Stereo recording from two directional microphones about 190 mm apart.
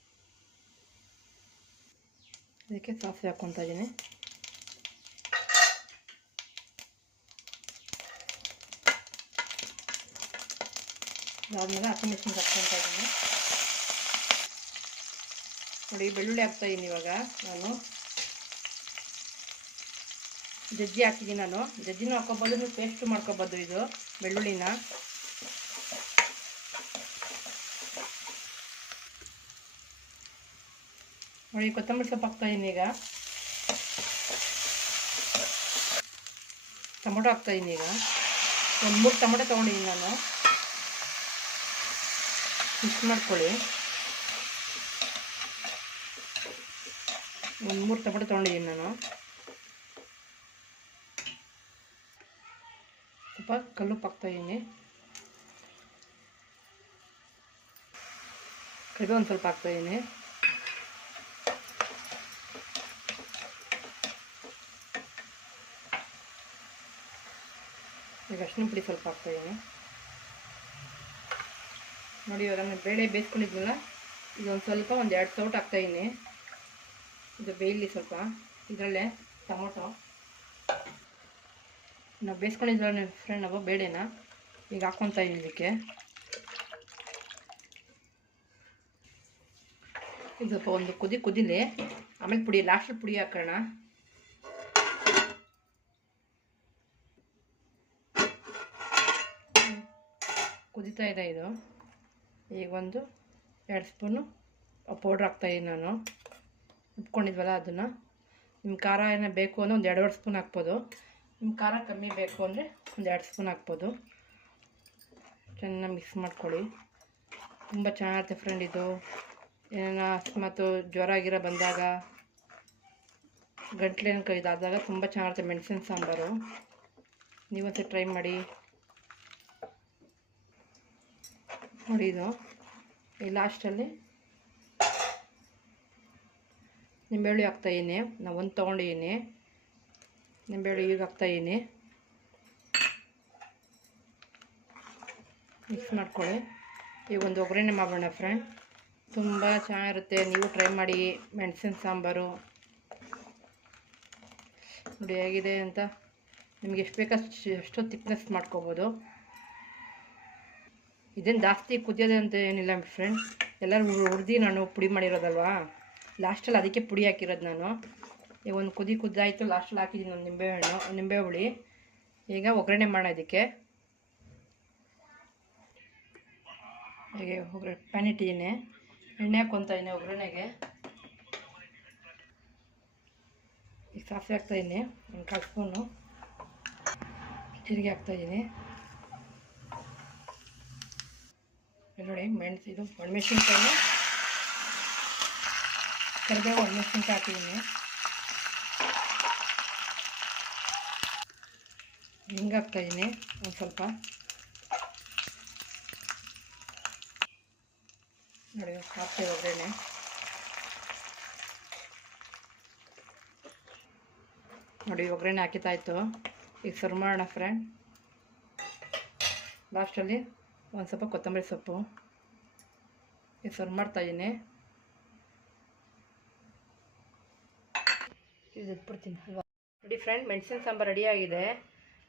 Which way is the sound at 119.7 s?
45° right (ahead or behind).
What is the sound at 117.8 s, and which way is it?
Speech, 50° right (ahead or behind).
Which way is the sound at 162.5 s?
45° right (ahead or behind).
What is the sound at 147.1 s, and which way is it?
Speech, 50° right (ahead or behind).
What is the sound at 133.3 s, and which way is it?
Speech, 50° right (ahead or behind).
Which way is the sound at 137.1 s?
50° right (ahead or behind).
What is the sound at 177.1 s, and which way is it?
Speech, 45° right (ahead or behind).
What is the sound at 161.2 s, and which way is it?
Speech, 50° right (ahead or behind).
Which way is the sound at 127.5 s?
50° right (ahead or behind).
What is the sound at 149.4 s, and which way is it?
Speech, 50° right (ahead or behind).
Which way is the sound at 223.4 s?
55° right (ahead or behind).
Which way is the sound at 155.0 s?
50° right (ahead or behind).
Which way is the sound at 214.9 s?
50° right (ahead or behind).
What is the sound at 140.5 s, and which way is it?
Speech, 50° right (ahead or behind).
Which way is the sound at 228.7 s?
15° right (ahead or behind).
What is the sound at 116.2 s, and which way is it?
Speech, 35° right (ahead or behind).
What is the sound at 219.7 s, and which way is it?
Speech, 60° right (ahead or behind).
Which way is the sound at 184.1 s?
45° right (ahead or behind).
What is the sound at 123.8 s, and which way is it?
Speech, 50° right (ahead or behind).